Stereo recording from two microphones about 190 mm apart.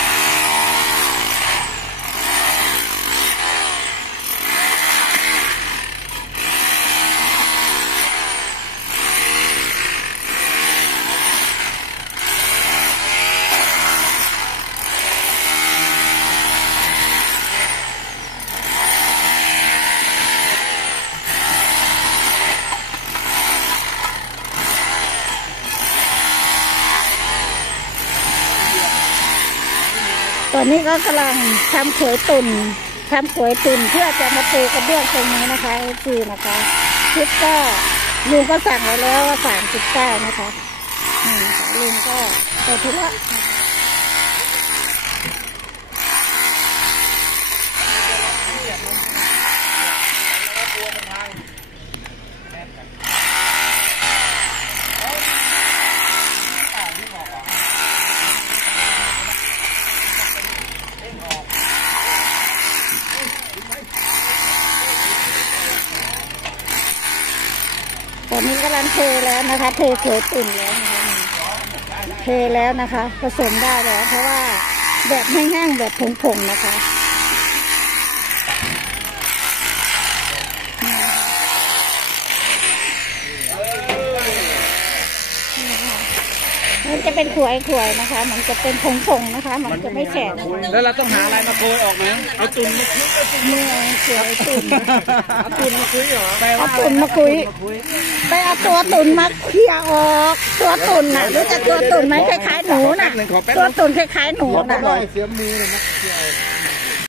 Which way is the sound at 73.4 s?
20° left (ahead or behind).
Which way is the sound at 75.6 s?
Centre (ahead or behind).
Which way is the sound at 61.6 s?
15° left (ahead or behind).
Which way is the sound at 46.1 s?
20° left (ahead or behind).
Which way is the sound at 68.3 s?
20° left (ahead or behind).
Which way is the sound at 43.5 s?
25° left (ahead or behind).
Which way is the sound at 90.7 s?
55° right (ahead or behind).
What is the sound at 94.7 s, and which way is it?
Speech, 55° right (ahead or behind).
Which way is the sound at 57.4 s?
10° left (ahead or behind).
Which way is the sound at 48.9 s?
20° left (ahead or behind).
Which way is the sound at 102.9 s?
60° left (ahead or behind).